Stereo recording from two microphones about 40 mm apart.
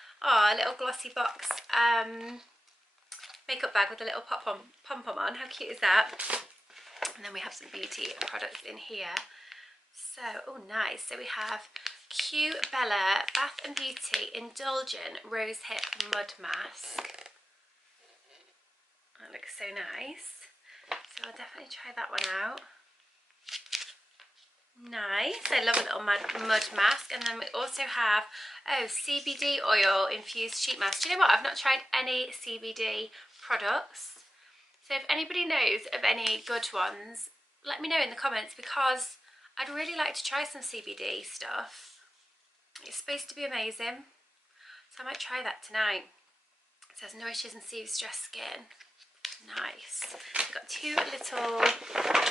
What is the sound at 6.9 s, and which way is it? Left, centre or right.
A woman's voice, centre.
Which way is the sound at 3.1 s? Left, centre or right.
Centre.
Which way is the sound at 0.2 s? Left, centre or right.
Centre.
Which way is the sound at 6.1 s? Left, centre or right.
Right.